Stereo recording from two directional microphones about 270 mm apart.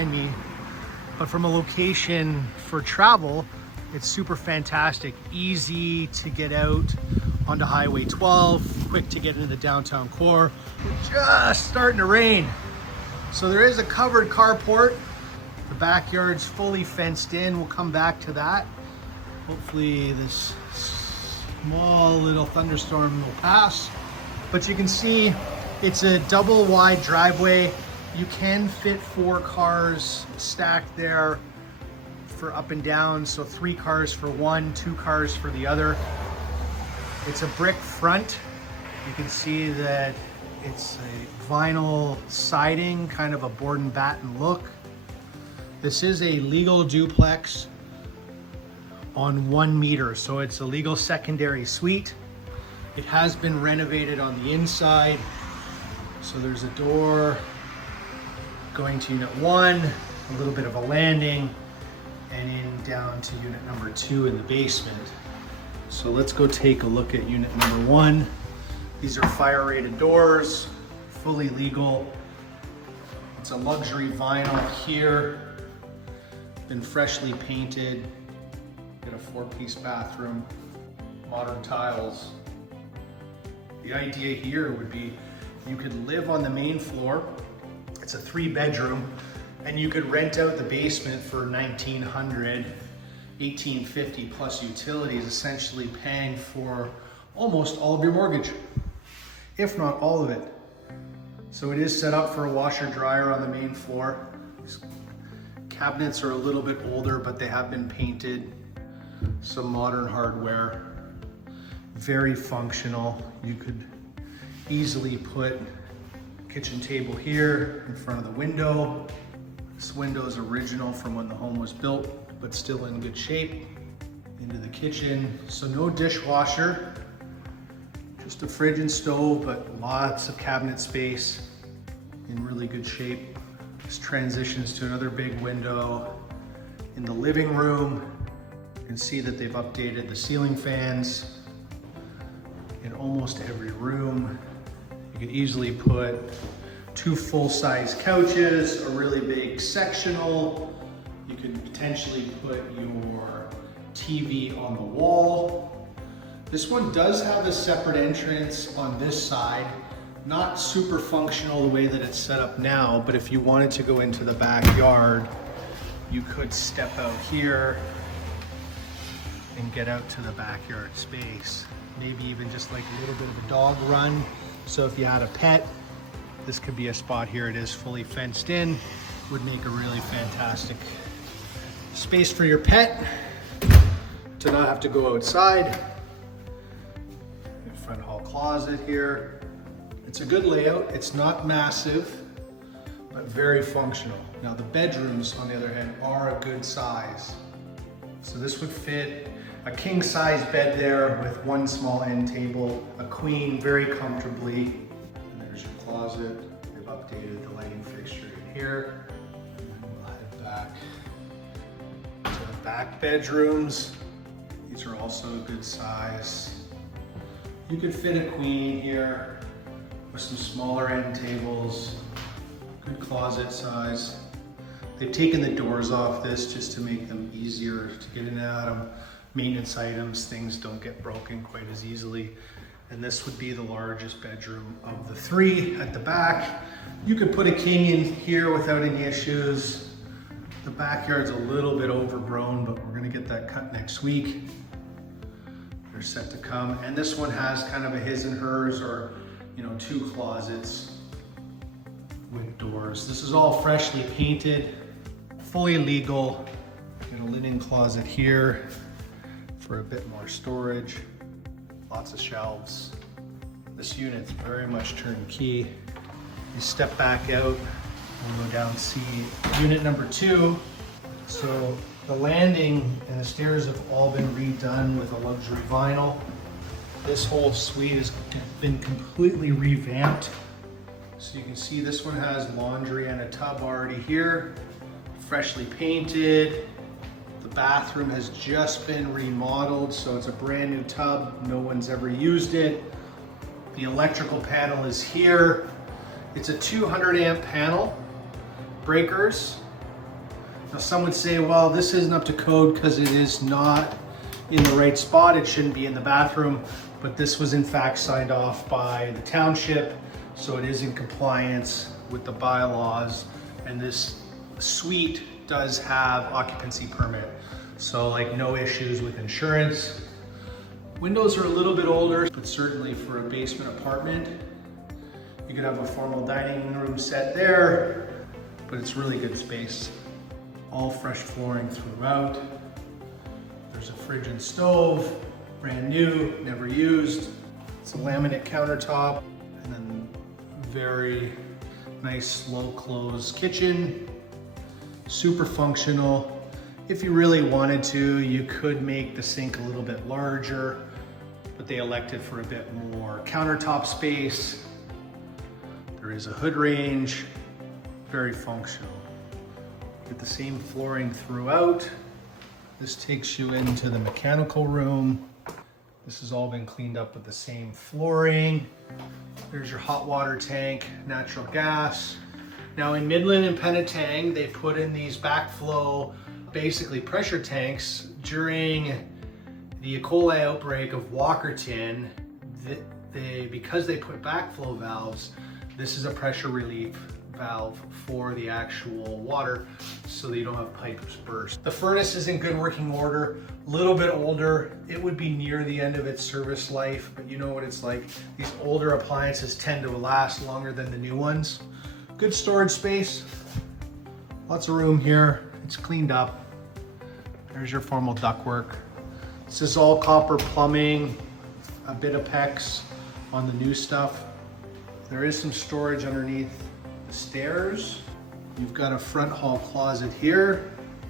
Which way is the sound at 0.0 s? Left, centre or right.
Centre.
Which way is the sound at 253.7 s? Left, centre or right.
Right.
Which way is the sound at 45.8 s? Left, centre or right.
Centre.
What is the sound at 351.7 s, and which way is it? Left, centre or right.
Speech, centre.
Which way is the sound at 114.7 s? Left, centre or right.
Centre.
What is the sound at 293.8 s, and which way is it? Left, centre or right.
Speech, centre.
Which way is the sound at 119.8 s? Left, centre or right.
Centre.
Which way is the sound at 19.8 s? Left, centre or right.
Right.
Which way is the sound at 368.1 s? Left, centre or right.
Centre.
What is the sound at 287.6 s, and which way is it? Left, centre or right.
A man's voice, right.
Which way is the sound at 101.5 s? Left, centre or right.
Centre.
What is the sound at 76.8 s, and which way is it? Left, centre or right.
Speech, centre.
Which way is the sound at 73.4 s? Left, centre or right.
Centre.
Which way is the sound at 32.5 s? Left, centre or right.
Centre.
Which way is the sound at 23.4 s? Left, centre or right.
Right.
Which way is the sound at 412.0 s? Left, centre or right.
Centre.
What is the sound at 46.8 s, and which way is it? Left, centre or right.
Speech, right.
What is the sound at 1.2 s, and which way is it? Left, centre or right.
Speech, centre.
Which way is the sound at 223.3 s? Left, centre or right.
Centre.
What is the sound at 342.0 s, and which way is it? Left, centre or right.
Speech, centre.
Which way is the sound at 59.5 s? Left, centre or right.
Centre.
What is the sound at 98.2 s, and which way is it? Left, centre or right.
Speech, centre.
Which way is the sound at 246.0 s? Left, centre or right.
Centre.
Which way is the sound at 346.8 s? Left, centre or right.
Centre.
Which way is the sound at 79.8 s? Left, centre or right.
Centre.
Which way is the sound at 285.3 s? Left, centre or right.
Centre.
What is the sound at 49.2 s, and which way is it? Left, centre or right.
Speech, centre.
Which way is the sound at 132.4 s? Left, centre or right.
Centre.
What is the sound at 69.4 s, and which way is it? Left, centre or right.
Speech, centre.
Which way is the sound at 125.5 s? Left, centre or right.
Centre.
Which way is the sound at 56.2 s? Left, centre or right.
Right.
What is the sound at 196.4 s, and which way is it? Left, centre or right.
Speech, centre.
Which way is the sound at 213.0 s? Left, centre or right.
Centre.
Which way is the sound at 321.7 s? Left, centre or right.
Centre.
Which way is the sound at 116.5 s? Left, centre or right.
Centre.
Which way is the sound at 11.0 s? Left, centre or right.
Centre.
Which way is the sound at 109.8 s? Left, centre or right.
Centre.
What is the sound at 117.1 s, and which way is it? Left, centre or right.
A man's voice, centre.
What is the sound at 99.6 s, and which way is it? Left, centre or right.
Speech, centre.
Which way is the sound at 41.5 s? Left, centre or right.
Centre.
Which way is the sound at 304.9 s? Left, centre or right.
Centre.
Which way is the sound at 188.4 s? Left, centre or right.
Centre.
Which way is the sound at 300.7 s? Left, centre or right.
Centre.